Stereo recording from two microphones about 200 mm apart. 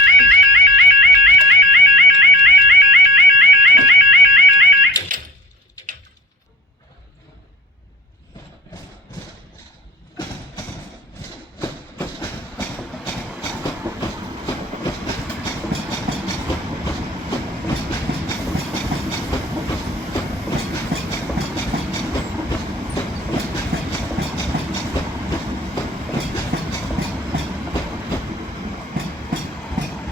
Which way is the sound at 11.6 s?
15° left (ahead or behind).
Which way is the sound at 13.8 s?
20° right (ahead or behind).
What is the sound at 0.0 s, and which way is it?
Music, 60° left (ahead or behind).